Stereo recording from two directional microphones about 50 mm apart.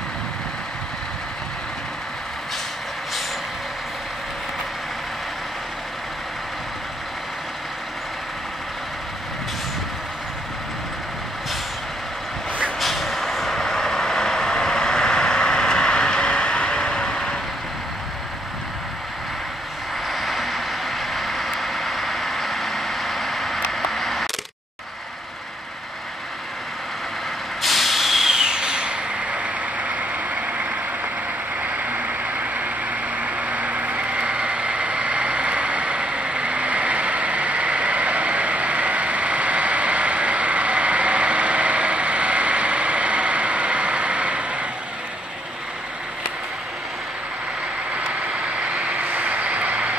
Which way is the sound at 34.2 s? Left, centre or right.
Right.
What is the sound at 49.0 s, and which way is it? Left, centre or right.
Vehicle, right.